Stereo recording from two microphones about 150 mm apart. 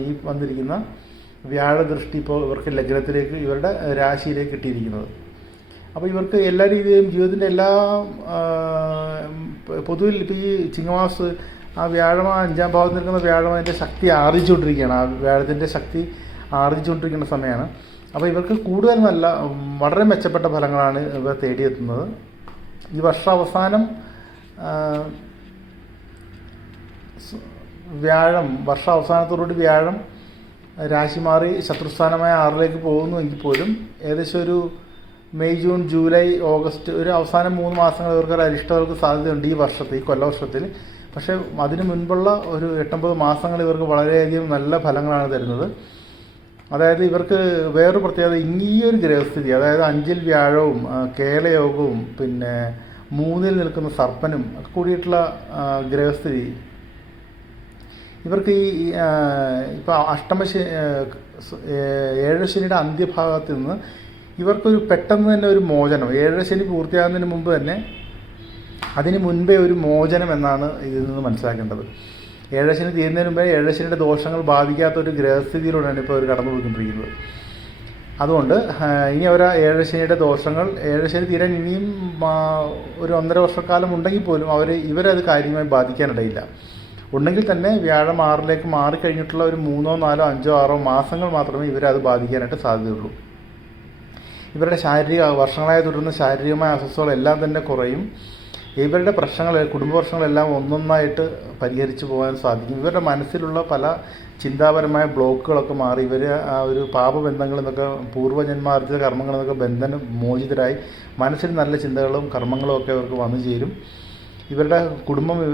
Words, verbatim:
ഈ വന്നിരിക്കുന്ന വ്യാഴദൃഷ്ടി ഇപ്പോൾ ഇവർക്ക് ലഗ്നത്തിലേക്ക് ഇവരുടെ രാശിയിലേക്ക് കിട്ടിയിരിക്കുന്നത്. അപ്പോൾ ഇവർക്ക് എല്ലാ രീതിയിലും ജീവിതത്തിൻ്റെ എല്ലാ പൊതുവിൽ ഇപ്പോൾ ഈ ചിങ്ങമാസ് ആ വ്യാഴം അഞ്ചാം ഭാവത്തിൽ നിൽക്കുന്ന വ്യാഴം അതിൻ്റെ ശക്തി ആർജിച്ചുകൊണ്ടിരിക്കുകയാണ്. ആ വ്യാഴത്തിൻ്റെ ശക്തി ആർജിച്ചുകൊണ്ടിരിക്കുന്ന സമയമാണ്. അപ്പോൾ ഇവർക്ക് കൂടുതൽ നല്ല വളരെ മെച്ചപ്പെട്ട ഫലങ്ങളാണ് ഇവർ തേടിയെത്തുന്നത്. ഈ വർഷാവസാനം വ്യാഴം വർഷാവസാനത്തോടുകൂടി വ്യാഴം രാശി മാറി ശത്രുസ്ഥാനമായ ആറിലേക്ക് പോകുന്നുവെങ്കിൽ പോലും ഏകദേശം ഒരു മെയ് ജൂൺ ജൂലൈ ഓഗസ്റ്റ് ഒരു അവസാനം മൂന്ന് മാസങ്ങൾ ഇവർക്ക് ഒരു അരിഷ്ടങ്ങൾക്ക് സാധ്യതയുണ്ട് ഈ വർഷത്തിൽ, ഈ കൊല്ലവർഷത്തിൽ. പക്ഷേ അതിന് മുൻപുള്ള ഒരു എട്ടൊമ്പത് മാസങ്ങൾ ഇവർക്ക് വളരെയധികം നല്ല ഫലങ്ങളാണ് തരുന്നത്. അതായത് ഇവർക്ക് വേറൊരു പ്രത്യേകത, ഈ ഒരു ഗ്രഹസ്ഥിതി, അതായത് അഞ്ചിൽ വ്യാഴവും കേളയോഗവും പിന്നെ മൂന്നിൽ നിൽക്കുന്ന സർപ്പനും ഒക്കെ കൂടിയിട്ടുള്ള ഗ്രഹസ്ഥിതി ഇവർക്ക് ഈ ഇപ്പോൾ അഷ്ടമശ ഏഴരശനിയുടെ അന്ത്യഭാഗത്ത് നിന്ന് ഇവർക്കൊരു പെട്ടെന്ന് തന്നെ ഒരു മോചനം, ഏഴരശനി പൂർത്തിയാകുന്നതിന് മുമ്പ് തന്നെ അതിന് മുൻപേ ഒരു മോചനം എന്നാണ് ഇതിൽ നിന്ന് മനസ്സിലാക്കേണ്ടത്. ഏഴരശനി തീരുന്നതിന് മുമ്പേ ഏഴരശനിയുടെ ദോഷങ്ങൾ ബാധിക്കാത്ത ഒരു ഗ്രഹസ്ഥിതിയിലൂടെയാണ് ഇപ്പോൾ അവർ കടന്നു പോയിക്കൊണ്ടിരിക്കുന്നത്. അതുകൊണ്ട് ഇനി അവർ ഏഴരശനിയുടെ ദോഷങ്ങൾ ഏഴരശനി തീരാൻ ഇനിയും ഒരു ഒന്നര വർഷക്കാലം ഉണ്ടെങ്കിൽ പോലും അവർ ഇവരത് കാര്യമായി ബാധിക്കാനിടയില്ല. ഉണ്ടെങ്കിൽ തന്നെ വ്യാഴം ആറിലേക്ക് മാറിക്കഴിഞ്ഞിട്ടുള്ള ഒരു മൂന്നോ നാലോ അഞ്ചോ ആറോ മാസങ്ങൾ മാത്രമേ ഇവരത് ബാധിക്കാനായിട്ട് സാധ്യതയുള്ളൂ. ഇവരുടെ ശാരീരിക വർഷങ്ങളായി തുടരുന്ന ശാരീരികമായ അസ്വസ്ഥതകളെല്ലാം തന്നെ കുറയും. ഇവരുടെ പ്രശ്നങ്ങൾ കുടുംബ പ്രശ്നങ്ങളെല്ലാം ഒന്നൊന്നായിട്ട് പരിഹരിച്ചു പോകാൻ സാധിക്കും. ഇവരുടെ മനസ്സിലുള്ള പല ചിന്താപരമായ ബ്ലോക്കുകളൊക്കെ മാറി ഇവർ ആ ഒരു പാപബന്ധങ്ങളിൽ നിന്നൊക്കെ പൂർവ്വജന്മാർജിത കർമ്മങ്ങളിൽ നിന്നൊക്കെ ബന്ധന മോചിതരായി മനസ്സിൽ നല്ല ചിന്തകളും കർമ്മങ്ങളും ഒക്കെ ഇവർക്ക് വന്നു ചേരും. ഇവരുടെ കുടുംബം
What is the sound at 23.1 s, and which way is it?
A man's voice, 20° left (ahead or behind).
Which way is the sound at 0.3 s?
20° left (ahead or behind).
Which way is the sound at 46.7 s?
20° left (ahead or behind).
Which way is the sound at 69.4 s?
20° left (ahead or behind).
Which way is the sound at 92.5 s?
20° left (ahead or behind).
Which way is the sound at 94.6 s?
25° left (ahead or behind).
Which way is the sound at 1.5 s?
20° left (ahead or behind).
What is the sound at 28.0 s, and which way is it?
A man's voice, 25° left (ahead or behind).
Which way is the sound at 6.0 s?
20° left (ahead or behind).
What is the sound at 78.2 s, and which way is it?
A man's voice, 20° left (ahead or behind).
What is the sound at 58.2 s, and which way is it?
A man's voice, 25° left (ahead or behind).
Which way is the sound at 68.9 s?
20° left (ahead or behind).